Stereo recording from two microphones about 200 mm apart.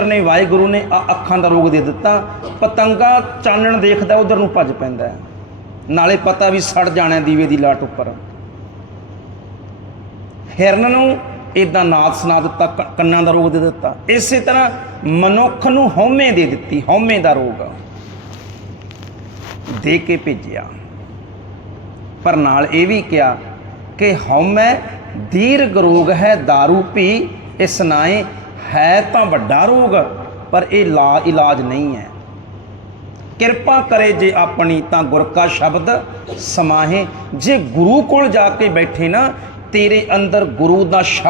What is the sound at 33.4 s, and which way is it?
A man's voice, 40° right (ahead or behind).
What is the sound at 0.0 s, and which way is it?
A man's voice, 45° right (ahead or behind).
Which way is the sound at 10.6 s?
45° right (ahead or behind).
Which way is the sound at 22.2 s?
50° right (ahead or behind).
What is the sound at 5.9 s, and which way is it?
A man's voice, 40° right (ahead or behind).